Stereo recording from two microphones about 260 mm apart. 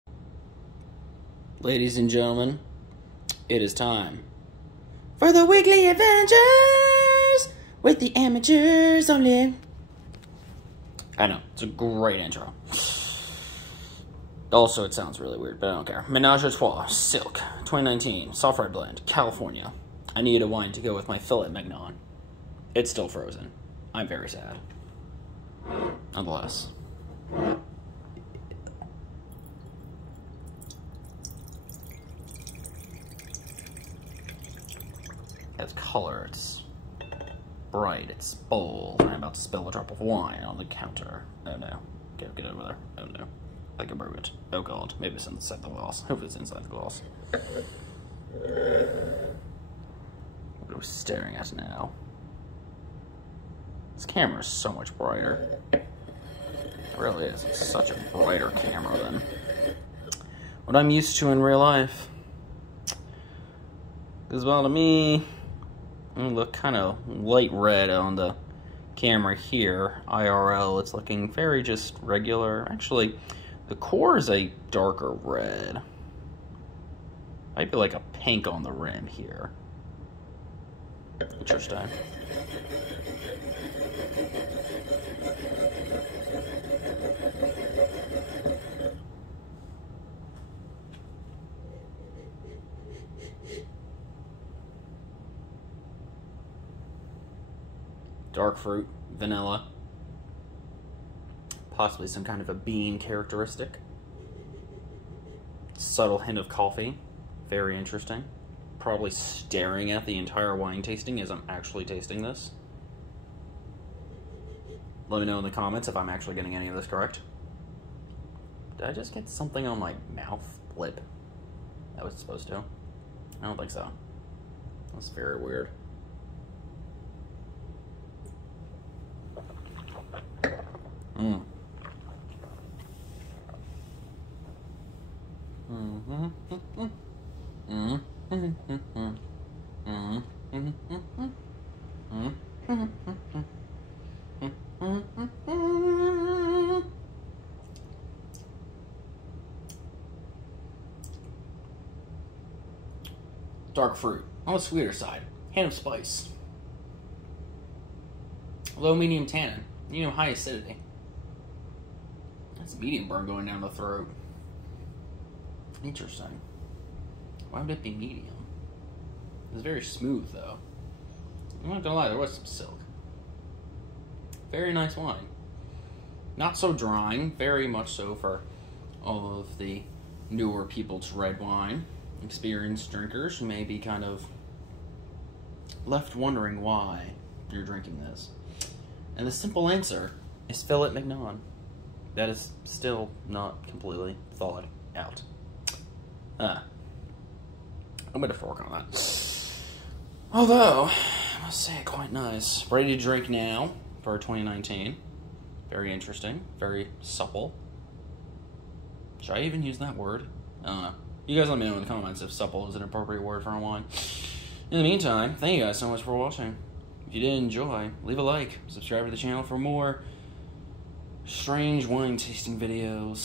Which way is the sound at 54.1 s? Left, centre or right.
Centre.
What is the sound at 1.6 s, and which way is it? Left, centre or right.
Speech, centre.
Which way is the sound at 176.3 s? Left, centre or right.
Centre.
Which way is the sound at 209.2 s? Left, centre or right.
Right.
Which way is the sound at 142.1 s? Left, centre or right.
Centre.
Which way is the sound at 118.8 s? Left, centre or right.
Centre.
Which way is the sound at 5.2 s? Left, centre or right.
Centre.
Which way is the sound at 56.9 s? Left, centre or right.
Centre.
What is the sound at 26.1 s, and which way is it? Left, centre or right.
Speech, centre.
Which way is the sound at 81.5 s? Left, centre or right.
Centre.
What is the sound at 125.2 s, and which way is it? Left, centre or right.
Speech, centre.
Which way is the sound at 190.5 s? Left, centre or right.
Centre.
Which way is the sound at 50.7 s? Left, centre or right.
Centre.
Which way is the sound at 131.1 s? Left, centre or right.
Centre.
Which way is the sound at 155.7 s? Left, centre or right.
Right.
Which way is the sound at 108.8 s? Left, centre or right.
Centre.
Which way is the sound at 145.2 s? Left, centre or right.
Right.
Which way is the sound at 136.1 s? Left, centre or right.
Centre.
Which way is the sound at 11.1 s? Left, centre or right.
Centre.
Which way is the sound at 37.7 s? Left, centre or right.
Centre.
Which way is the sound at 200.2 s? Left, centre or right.
Centre.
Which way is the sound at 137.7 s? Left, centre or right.
Centre.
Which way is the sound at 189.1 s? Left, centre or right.
Right.